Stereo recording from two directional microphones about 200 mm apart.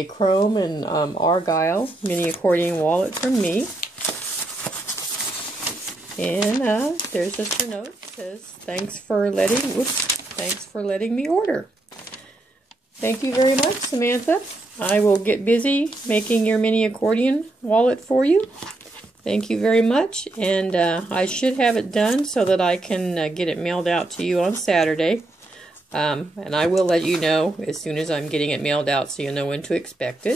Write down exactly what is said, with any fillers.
A chrome and um, argyle mini accordion wallet from me. And uh, there's just a note that says, thanks for letting, whoops, thanks for letting me order. Thank you very much, Samantha. I will get busy making your mini accordion wallet for you. Thank you very much, and uh, I should have it done so that I can uh, get it mailed out to you on Saturday. Um, and I will let you know as soon as I'm getting it mailed out so you'll know when to expect it.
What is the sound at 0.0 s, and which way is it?
Speech, 25° left (ahead or behind).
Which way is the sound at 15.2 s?
10° left (ahead or behind).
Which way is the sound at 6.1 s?
5° left (ahead or behind).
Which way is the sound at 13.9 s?
15° left (ahead or behind).